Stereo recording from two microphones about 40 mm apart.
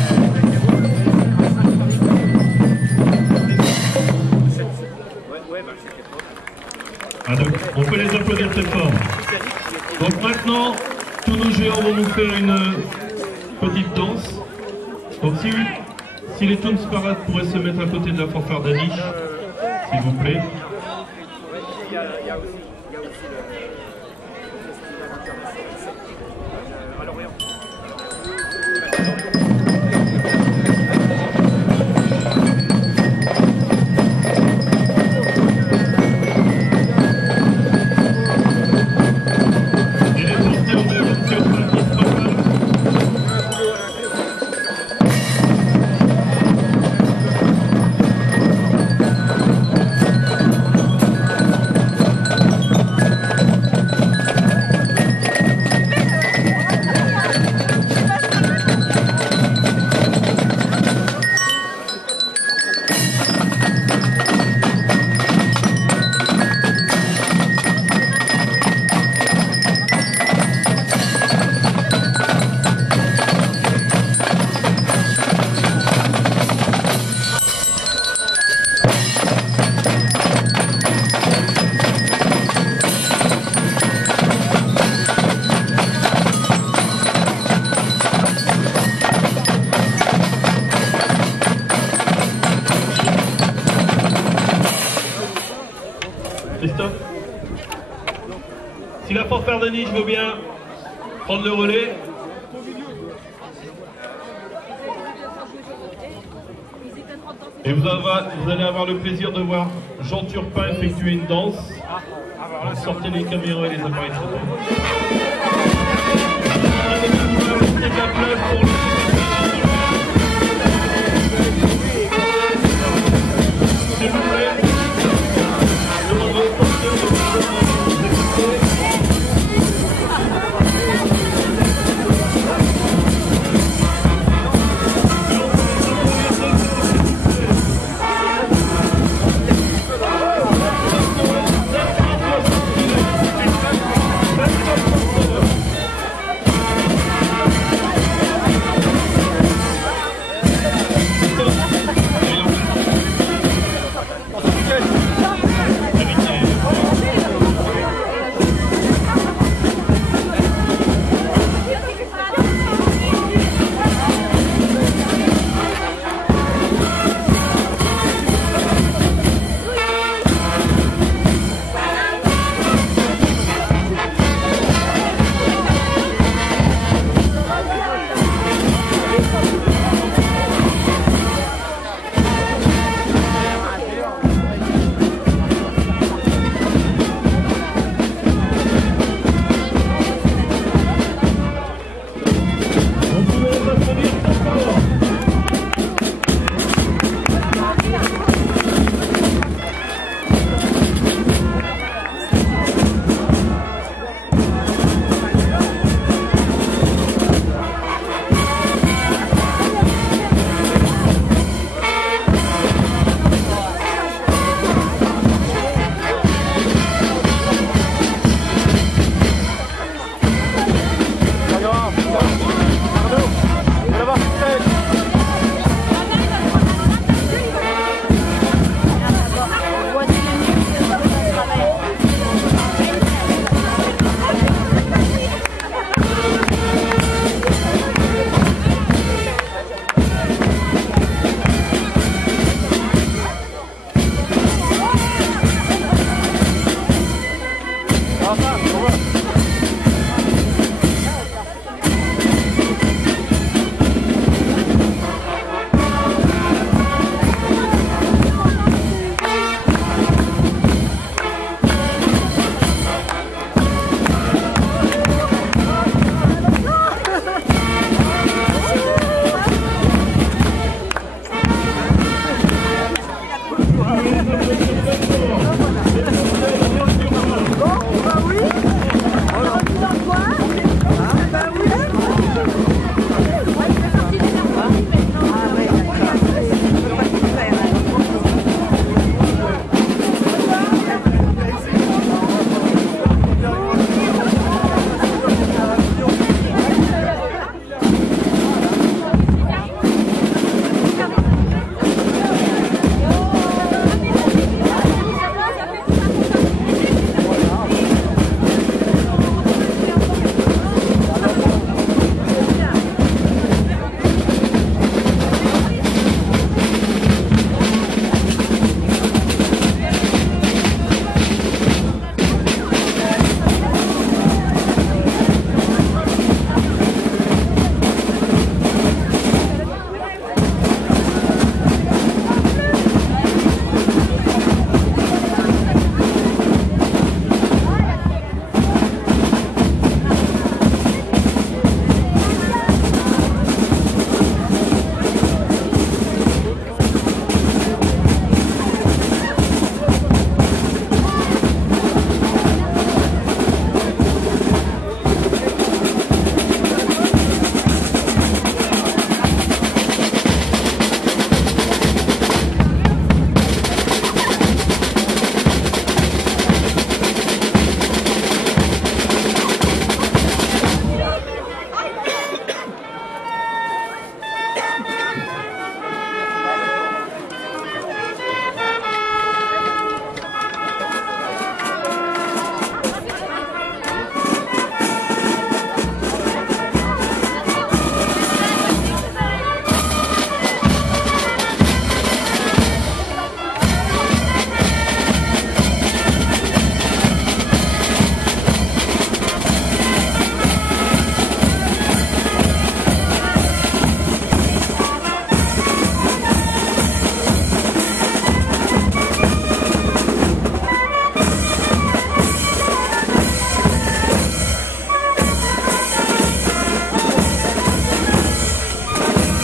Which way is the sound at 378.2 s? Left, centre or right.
Centre.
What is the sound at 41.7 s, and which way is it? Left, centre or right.
Tubular bells, centre.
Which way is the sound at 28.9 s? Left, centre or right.
Centre.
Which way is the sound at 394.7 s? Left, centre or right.
Right.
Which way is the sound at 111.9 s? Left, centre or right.
Left.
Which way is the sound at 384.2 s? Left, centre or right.
Left.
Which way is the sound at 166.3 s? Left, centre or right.
Right.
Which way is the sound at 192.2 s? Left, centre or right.
Right.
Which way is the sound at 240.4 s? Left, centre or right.
Right.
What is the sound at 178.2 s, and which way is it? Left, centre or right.
Music, right.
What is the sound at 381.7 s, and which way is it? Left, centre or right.
Music, left.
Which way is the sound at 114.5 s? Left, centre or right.
Right.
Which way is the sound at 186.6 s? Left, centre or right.
Right.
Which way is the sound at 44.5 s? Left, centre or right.
Centre.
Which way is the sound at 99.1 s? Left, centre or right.
Centre.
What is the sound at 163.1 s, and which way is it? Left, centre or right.
Music, right.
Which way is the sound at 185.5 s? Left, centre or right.
Right.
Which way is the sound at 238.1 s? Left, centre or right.
Right.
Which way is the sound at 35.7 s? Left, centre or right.
Centre.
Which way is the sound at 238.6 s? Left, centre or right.
Centre.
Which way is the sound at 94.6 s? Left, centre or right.
Right.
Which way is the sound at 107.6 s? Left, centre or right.
Centre.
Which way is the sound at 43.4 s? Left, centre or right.
Centre.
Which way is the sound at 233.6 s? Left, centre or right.
Right.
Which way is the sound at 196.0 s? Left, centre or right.
Right.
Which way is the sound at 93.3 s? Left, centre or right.
Centre.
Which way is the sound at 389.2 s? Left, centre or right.
Left.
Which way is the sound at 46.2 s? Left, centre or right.
Centre.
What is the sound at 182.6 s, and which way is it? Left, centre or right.
Music, right.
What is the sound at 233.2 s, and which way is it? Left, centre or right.
Music, right.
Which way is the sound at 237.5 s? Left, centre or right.
Right.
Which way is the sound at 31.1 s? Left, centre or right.
Centre.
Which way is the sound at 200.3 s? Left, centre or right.
Right.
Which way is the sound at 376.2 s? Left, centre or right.
Centre.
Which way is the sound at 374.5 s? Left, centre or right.
Right.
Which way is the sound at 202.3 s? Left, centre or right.
Right.